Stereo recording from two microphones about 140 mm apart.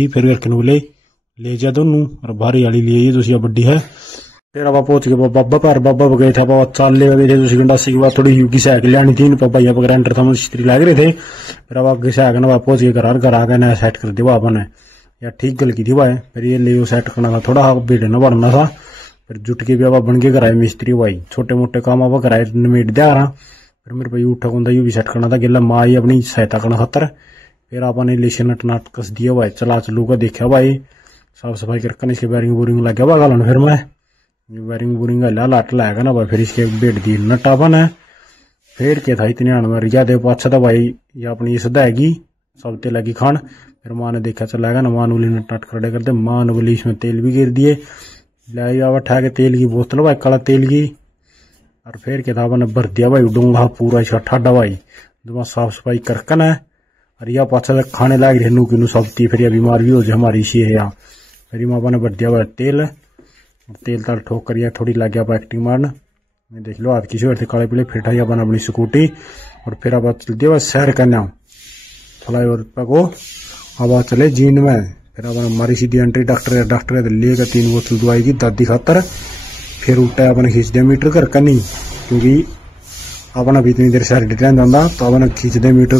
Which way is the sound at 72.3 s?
20° left (ahead or behind).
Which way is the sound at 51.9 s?
20° left (ahead or behind).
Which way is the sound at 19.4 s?
25° left (ahead or behind).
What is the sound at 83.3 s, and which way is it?
A man's voice, 20° left (ahead or behind).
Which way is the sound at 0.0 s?
40° left (ahead or behind).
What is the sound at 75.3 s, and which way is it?
A man's voice, 25° left (ahead or behind).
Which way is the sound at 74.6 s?
35° left (ahead or behind).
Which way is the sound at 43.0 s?
25° left (ahead or behind).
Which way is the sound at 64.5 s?
20° left (ahead or behind).